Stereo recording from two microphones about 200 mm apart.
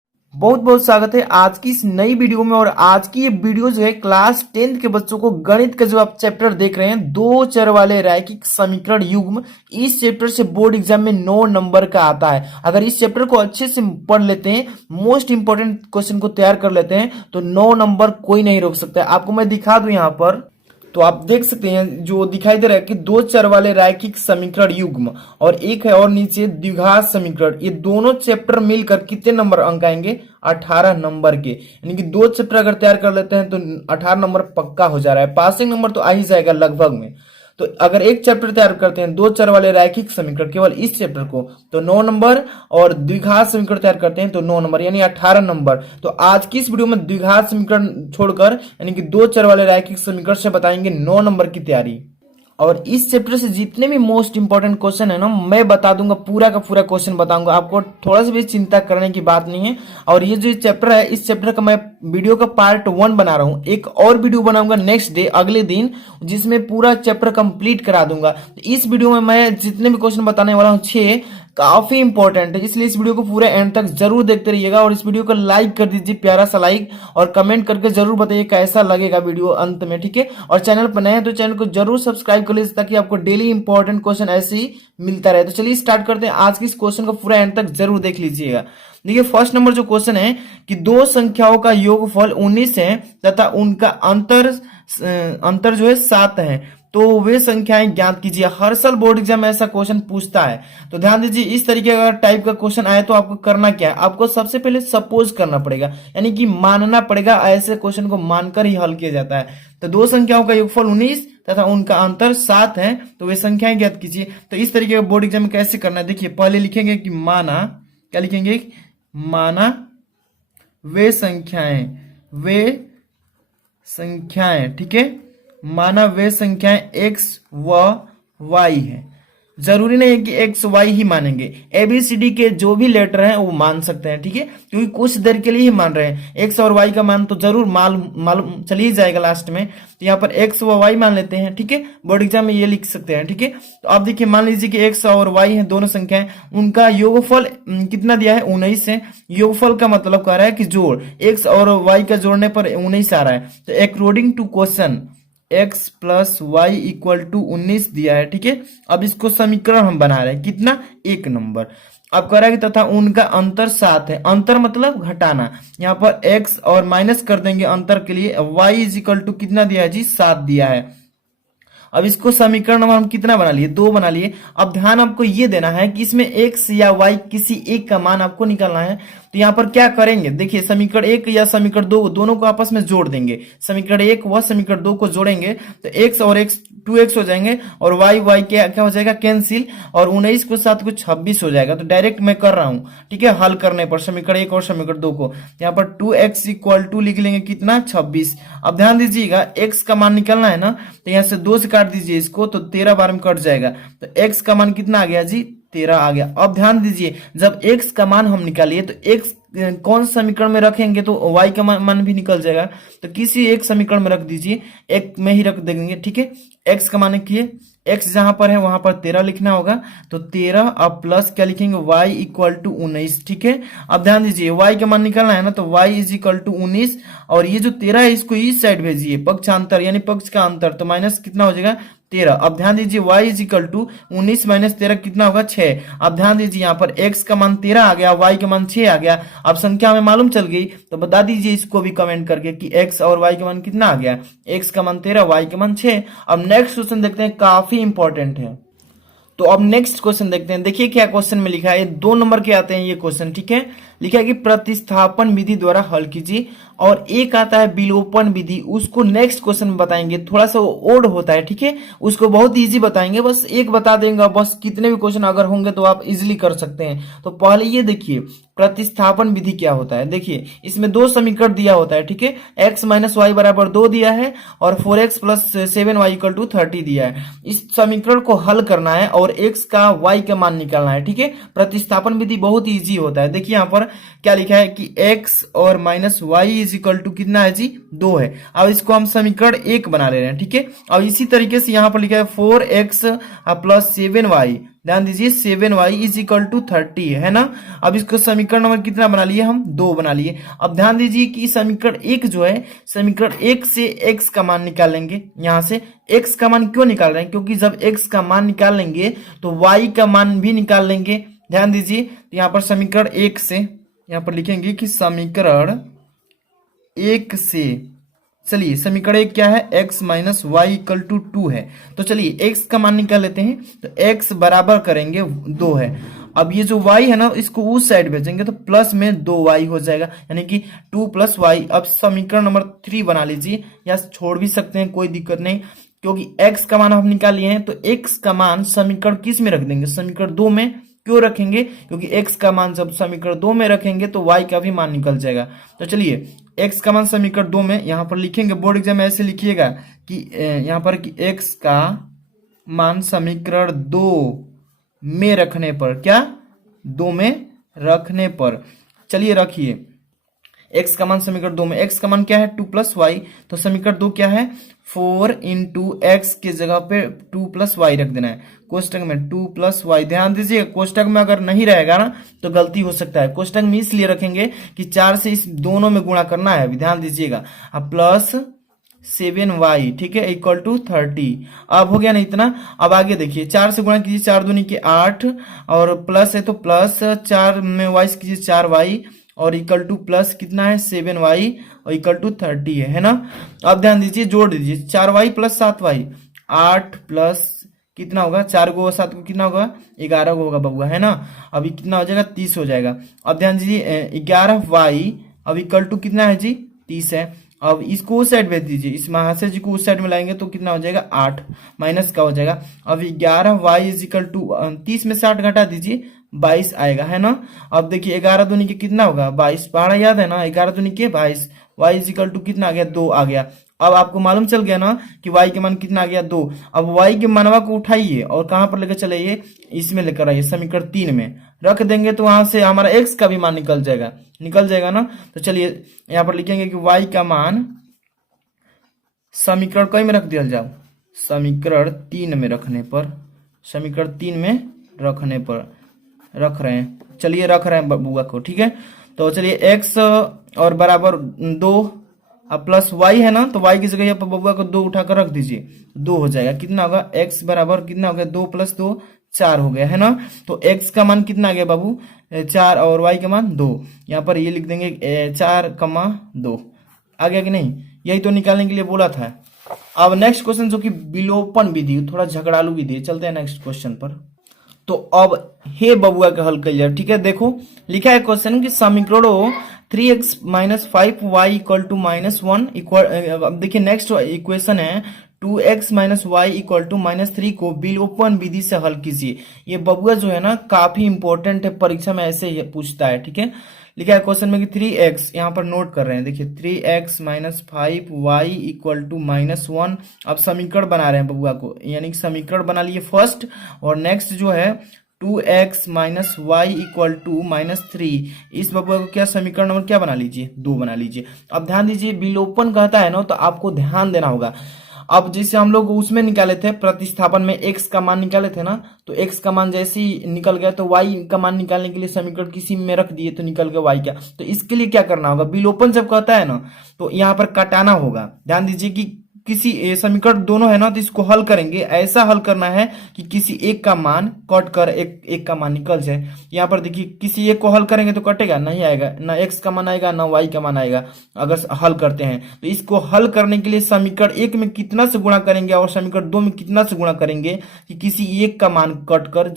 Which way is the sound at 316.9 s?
45° right (ahead or behind).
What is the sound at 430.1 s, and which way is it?
Speech, 35° right (ahead or behind).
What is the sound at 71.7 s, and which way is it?
Speech, 25° right (ahead or behind).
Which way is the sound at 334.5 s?
40° right (ahead or behind).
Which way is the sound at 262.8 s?
30° right (ahead or behind).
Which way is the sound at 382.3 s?
35° right (ahead or behind).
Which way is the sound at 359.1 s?
40° right (ahead or behind).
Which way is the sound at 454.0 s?
40° right (ahead or behind).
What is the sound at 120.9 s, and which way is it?
Speech, 50° right (ahead or behind).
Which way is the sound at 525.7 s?
30° right (ahead or behind).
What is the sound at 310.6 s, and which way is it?
Speech, 35° right (ahead or behind).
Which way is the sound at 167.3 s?
45° right (ahead or behind).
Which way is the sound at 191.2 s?
40° right (ahead or behind).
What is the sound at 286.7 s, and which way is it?
A woman's voice, 45° right (ahead or behind).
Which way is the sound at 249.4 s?
30° right (ahead or behind).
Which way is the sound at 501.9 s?
40° right (ahead or behind).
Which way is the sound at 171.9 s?
45° right (ahead or behind).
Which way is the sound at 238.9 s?
40° right (ahead or behind).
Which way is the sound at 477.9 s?
35° right (ahead or behind).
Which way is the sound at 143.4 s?
40° right (ahead or behind).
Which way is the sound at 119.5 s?
50° right (ahead or behind).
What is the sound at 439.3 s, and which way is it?
Speech, 40° right (ahead or behind).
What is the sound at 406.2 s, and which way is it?
Speech, 40° right (ahead or behind).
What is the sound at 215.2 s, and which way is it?
Speech, 40° right (ahead or behind).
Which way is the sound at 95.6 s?
40° right (ahead or behind).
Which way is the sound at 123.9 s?
50° right (ahead or behind).